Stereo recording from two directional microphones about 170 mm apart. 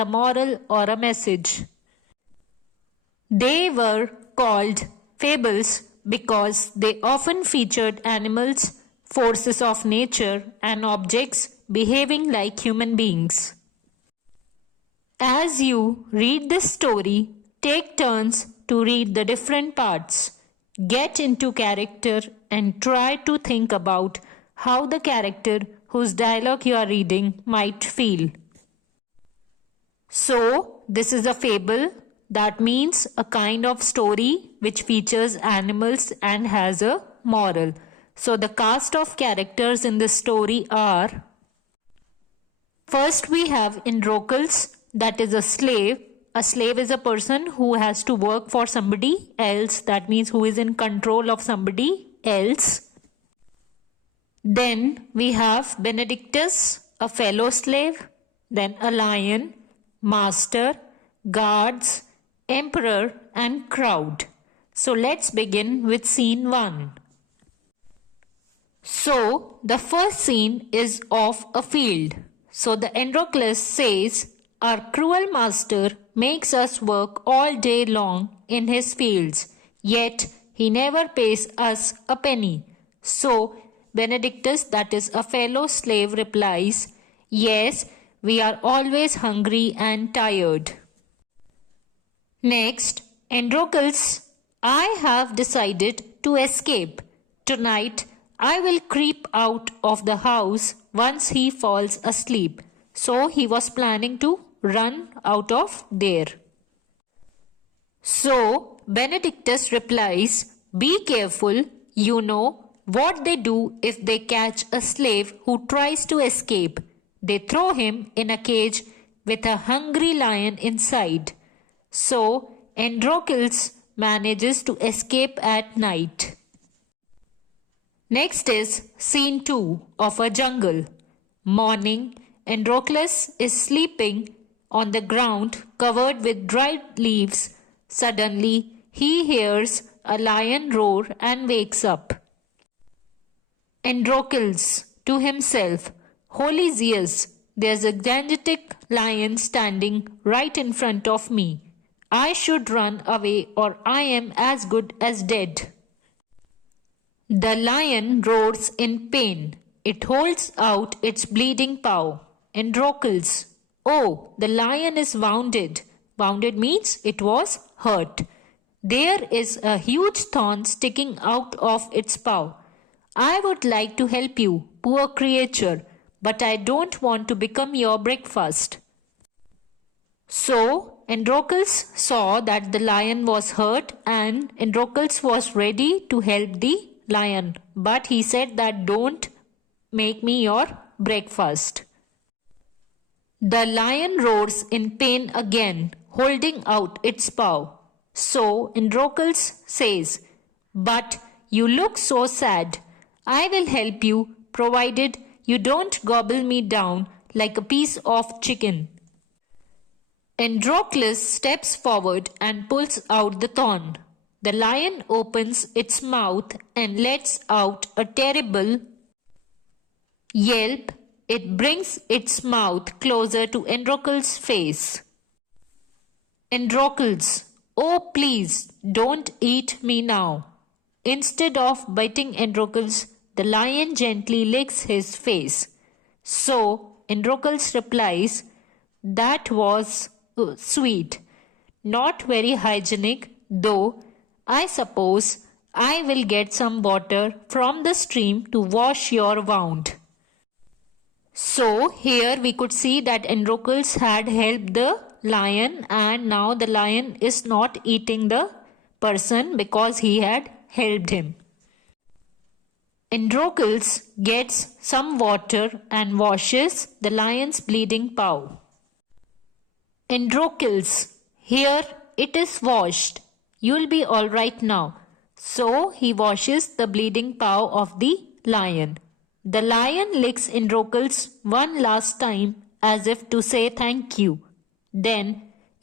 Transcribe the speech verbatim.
a moral or a message. They were called fables because they often featured animals, forces of nature, and objects behaving like human beings. As you read this story, take turns to read the different parts. Get into character and try to think about how the character whose dialogue you are reading might feel. So, this is a fable. That means a kind of story which features animals and has a moral. So, the cast of characters in this story are: first we have Androcles, that is a slave. A slave is a person who has to work for somebody else. That means who is in control of somebody else. Then we have Benedictus, a fellow slave. Then a lion, master, guards, emperor, and crowd. So let's begin with scene one. So the first scene is of a field. So the Androcles says, "Our cruel master makes us work all day long in his fields, yet he never pays us a penny." So Benedictus, that is a fellow slave, replies, "Yes, we are always hungry and tired." Next, Androcles, "I have decided to escape. Tonight I will creep out of the house once he falls asleep." So he was planning to run out of there. So Benedictus replies, "Be careful, you know what they do if they catch a slave who tries to escape. They throw him in a cage with a hungry lion inside." So Androcles manages to escape at night. Next is scene two of a jungle. Morning, Androcles is sleeping on the ground covered with dried leaves. Suddenly, he hears a lion roar and wakes up. Androcles to himself, "Holy Zeus, there's a gigantic lion standing right in front of me. I should run away or I am as good as dead." The lion roars in pain. It holds out its bleeding paw. Androcles, "Oh, the lion is wounded." Wounded means it was hurt. "There is a huge thorn sticking out of its paw. I would like to help you, poor creature, but I don't want to become your breakfast." So Androcles saw that the lion was hurt and Androcles was ready to help the lion, but he said that, "Don't make me your breakfast." The lion roars in pain again, holding out its paw. So Androcles says, "But you look so sad. I will help you, provided you don't gobble me down like a piece of chicken." Androcles steps forward and pulls out the thorn. The lion opens its mouth and lets out a terrible yelp. It brings its mouth closer to Androcles' face. Androcles, "Oh, please, don't eat me now." Instead of biting Androcles, the lion gently licks his face. So Androcles replies, "That was uh, sweet. Not very hygienic, though. I suppose I will get some water from the stream to wash your wound." So here we could see that Androcles had helped the lion, and now the lion is not eating the person because he had helped him. Androcles gets some water and washes the lion's bleeding paw. Androcles, "Here it is washed. You'll be all right now." So he washes the bleeding paw of the lion. The lion licks Androcles one last time as if to say thank you. Then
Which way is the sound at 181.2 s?
50° left (ahead or behind).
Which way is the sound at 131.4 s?
35° left (ahead or behind).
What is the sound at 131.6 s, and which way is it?
A woman's voice, 60° left (ahead or behind).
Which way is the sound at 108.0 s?
55° left (ahead or behind).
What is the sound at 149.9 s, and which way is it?
A woman's voice, 35° left (ahead or behind).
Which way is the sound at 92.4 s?
55° left (ahead or behind).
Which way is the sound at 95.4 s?
50° left (ahead or behind).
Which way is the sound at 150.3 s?
50° left (ahead or behind).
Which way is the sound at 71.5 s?
55° left (ahead or behind).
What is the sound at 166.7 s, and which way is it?
A woman's voice, 50° left (ahead or behind).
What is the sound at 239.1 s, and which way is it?
A woman's voice, 50° left (ahead or behind).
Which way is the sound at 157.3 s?
50° left (ahead or behind).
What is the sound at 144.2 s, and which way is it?
A woman's voice, 50° left (ahead or behind).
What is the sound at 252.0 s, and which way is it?
A woman's voice, 55° left (ahead or behind).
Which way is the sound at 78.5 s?
50° left (ahead or behind).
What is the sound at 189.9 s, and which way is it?
A woman's voice, 55° left (ahead or behind).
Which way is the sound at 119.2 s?
55° left (ahead or behind).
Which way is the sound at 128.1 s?
55° left (ahead or behind).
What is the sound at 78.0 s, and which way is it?
Speech, 30° left (ahead or behind).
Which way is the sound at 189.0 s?
40° left (ahead or behind).